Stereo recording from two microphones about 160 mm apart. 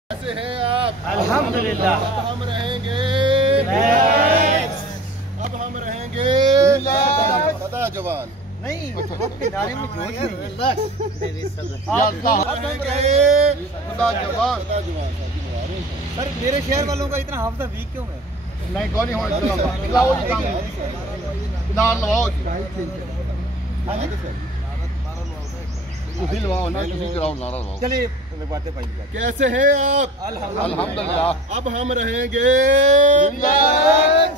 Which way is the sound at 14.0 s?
Centre (ahead or behind).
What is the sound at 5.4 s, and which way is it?
Music, 50° right (ahead or behind).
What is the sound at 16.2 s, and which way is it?
Speech, 20° right (ahead or behind).